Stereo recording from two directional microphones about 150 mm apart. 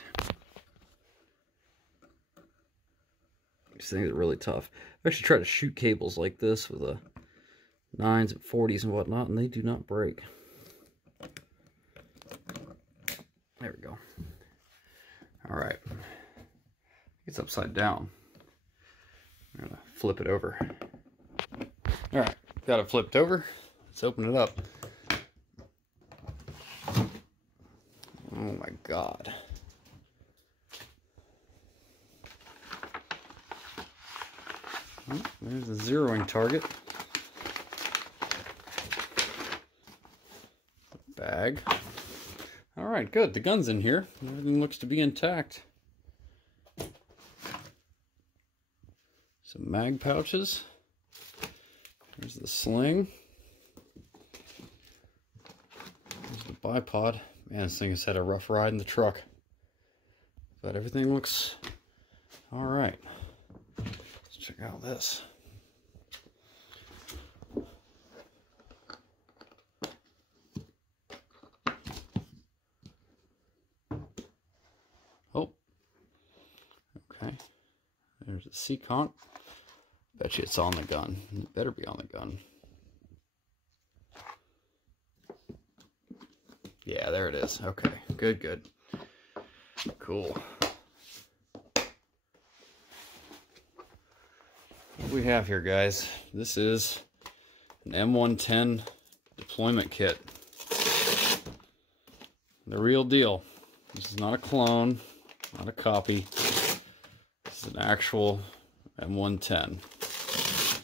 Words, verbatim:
These things are really tough. I actually tried to shoot cables like this with a nines and forties and whatnot, and they do not break. There we go. All right. It's upside down. I'm gonna flip it over. All right, got it flipped over. Let's open it up. Oh my God. Oh, there's a zeroing target. Bag. All right, good. The gun's in here. Everything looks to be intact. Some mag pouches. There's the sling. There's the bipod. Man, this thing has had a rough ride in the truck. But everything looks all right. Let's check out this. Oh. Okay. There's a Seekonk. Bet you it's on the gun. It better be on the gun. Yeah, there it is. Okay, good, good. Cool. What we have here, guys, this is an M one ten deployment kit. The real deal. This is not a clone, not a copy. This is an actual M one ten.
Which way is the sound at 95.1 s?
15° right (ahead or behind).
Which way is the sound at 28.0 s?
20° left (ahead or behind).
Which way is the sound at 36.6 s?
25° left (ahead or behind).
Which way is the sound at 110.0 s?
5° left (ahead or behind).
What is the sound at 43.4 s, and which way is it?
Speech, 50° left (ahead or behind).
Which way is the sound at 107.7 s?
35° left (ahead or behind).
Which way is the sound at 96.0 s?
45° left (ahead or behind).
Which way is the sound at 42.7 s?
10° left (ahead or behind).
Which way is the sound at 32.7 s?
5° left (ahead or behind).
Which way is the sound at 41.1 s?
30° left (ahead or behind).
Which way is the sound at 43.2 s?
30° left (ahead or behind).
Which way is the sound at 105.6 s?
40° left (ahead or behind).